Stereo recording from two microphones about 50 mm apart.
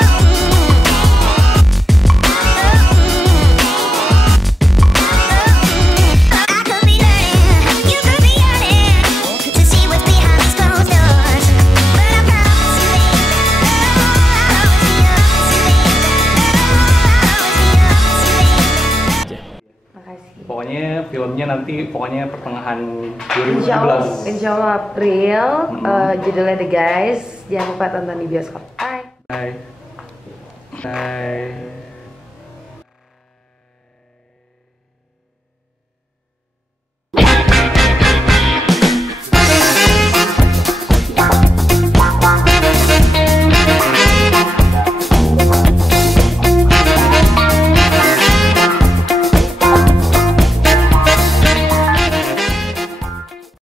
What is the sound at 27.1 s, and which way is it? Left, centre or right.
A woman's voice, centre.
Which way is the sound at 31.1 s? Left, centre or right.
Centre.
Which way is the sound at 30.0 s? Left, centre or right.
Centre.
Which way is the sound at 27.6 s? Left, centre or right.
Centre.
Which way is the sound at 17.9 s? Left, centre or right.
Centre.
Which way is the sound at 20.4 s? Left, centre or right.
Centre.